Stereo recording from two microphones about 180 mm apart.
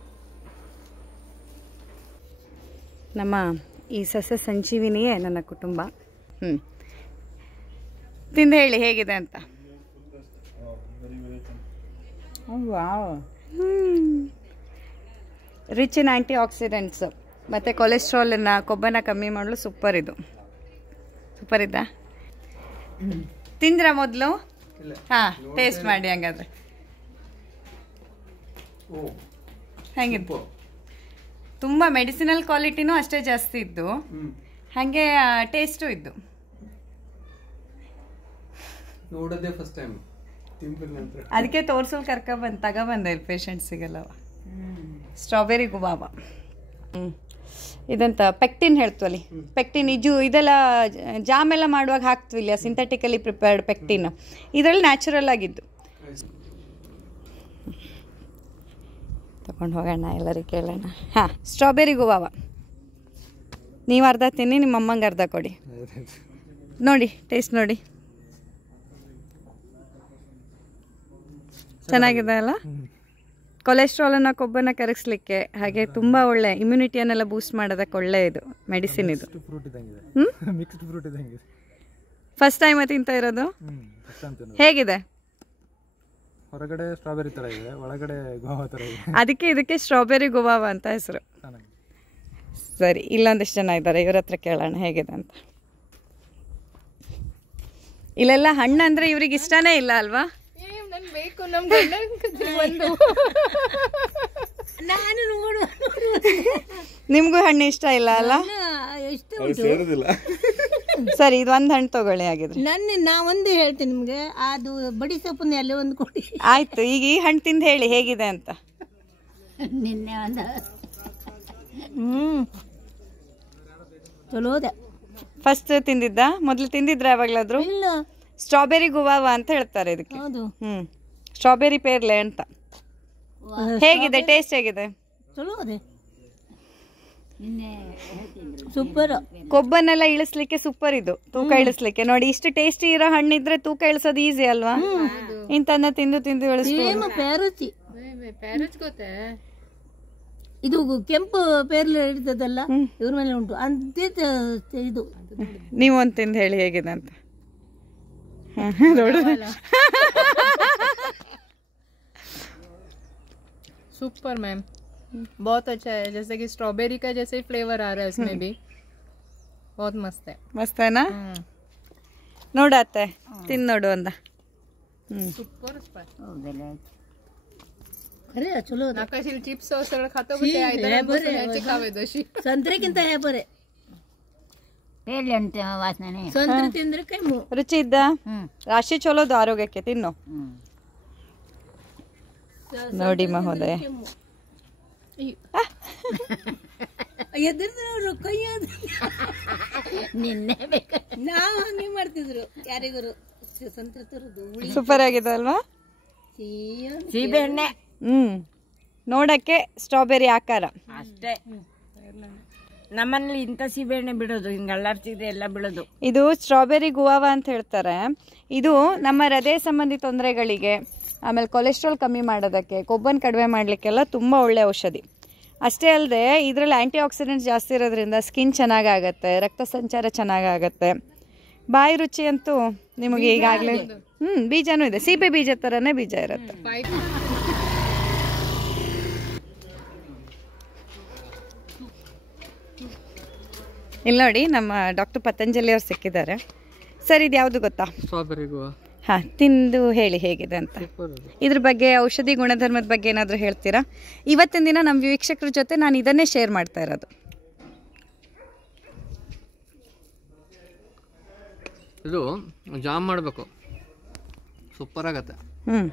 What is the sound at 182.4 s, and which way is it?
A woman's voice, 75° left (ahead or behind).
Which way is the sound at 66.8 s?
Centre (ahead or behind).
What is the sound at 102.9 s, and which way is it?
Speech, centre (ahead or behind).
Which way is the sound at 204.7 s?
Centre (ahead or behind).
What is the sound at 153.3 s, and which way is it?
A woman's voice, 25° left (ahead or behind).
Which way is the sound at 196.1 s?
90° left.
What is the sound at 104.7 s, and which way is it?
A woman's voice, 60° left (ahead or behind).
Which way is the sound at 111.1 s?
5° left (ahead or behind).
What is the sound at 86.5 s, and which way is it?
Speech, 10° left (ahead or behind).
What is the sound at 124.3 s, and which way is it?
Speech, 10° left (ahead or behind).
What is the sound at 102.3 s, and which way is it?
A woman's voice, 70° left (ahead or behind).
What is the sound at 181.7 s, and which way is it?
Speech, 80° right.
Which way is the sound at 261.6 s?
5° left (ahead or behind).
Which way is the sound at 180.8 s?
70° left (ahead or behind).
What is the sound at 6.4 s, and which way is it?
A woman's voice, centre (ahead or behind).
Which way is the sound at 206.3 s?
55° left (ahead or behind).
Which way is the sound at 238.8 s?
55° left (ahead or behind).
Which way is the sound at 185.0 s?
10° left (ahead or behind).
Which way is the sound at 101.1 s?
10° left (ahead or behind).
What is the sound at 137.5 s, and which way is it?
Speech, 40° right (ahead or behind).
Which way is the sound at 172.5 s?
Centre (ahead or behind).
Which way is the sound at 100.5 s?
10° left (ahead or behind).